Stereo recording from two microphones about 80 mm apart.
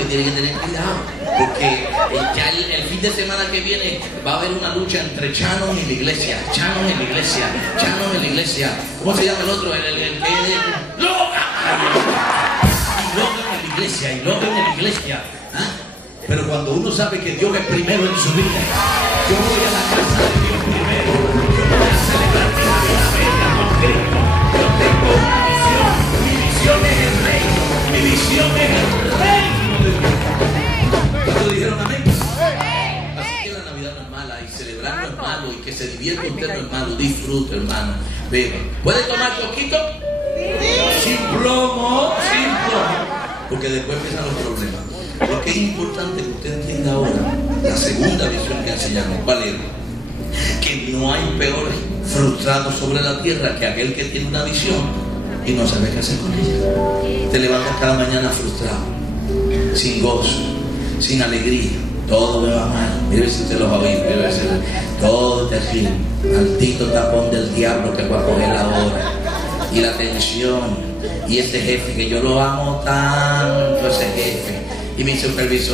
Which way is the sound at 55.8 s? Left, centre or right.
Centre.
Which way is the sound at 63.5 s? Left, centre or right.
Centre.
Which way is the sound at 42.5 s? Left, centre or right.
Centre.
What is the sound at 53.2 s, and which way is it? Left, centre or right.
A man's voice, centre.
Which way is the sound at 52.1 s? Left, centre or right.
Centre.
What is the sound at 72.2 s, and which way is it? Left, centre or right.
Mantra, centre.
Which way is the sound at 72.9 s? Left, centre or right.
Centre.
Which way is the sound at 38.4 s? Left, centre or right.
Centre.